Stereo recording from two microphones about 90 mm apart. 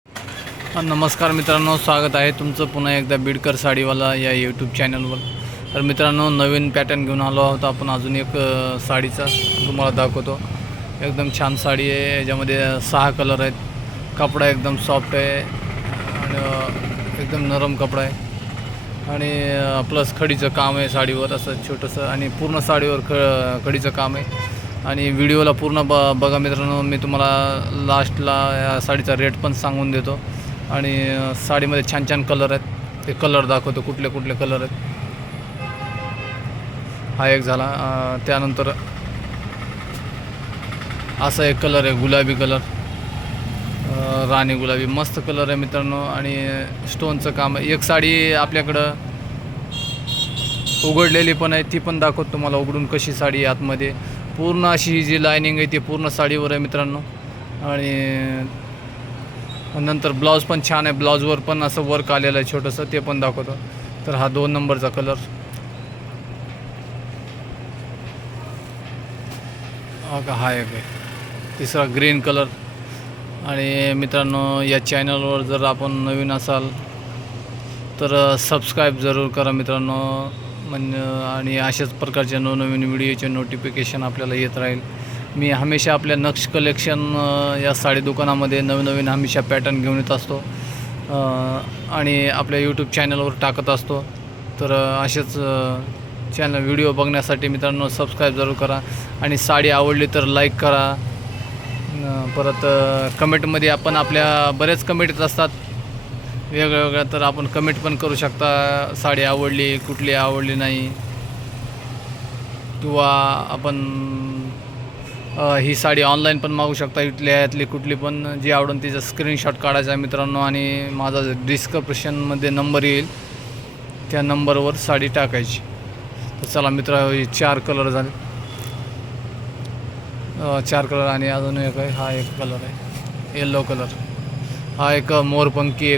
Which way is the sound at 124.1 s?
15° left (ahead or behind).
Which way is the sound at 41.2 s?
Centre (ahead or behind).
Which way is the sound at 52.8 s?
15° left (ahead or behind).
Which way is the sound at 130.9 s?
35° left (ahead or behind).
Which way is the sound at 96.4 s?
20° left (ahead or behind).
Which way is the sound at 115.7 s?
10° left (ahead or behind).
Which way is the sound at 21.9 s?
20° left (ahead or behind).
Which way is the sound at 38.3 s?
15° left (ahead or behind).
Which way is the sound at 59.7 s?
20° left (ahead or behind).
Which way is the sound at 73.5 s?
Centre (ahead or behind).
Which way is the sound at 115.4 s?
30° left (ahead or behind).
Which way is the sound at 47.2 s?
Centre (ahead or behind).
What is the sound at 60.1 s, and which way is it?
Speech, 10° left (ahead or behind).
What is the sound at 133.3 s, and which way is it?
Speech, 10° left (ahead or behind).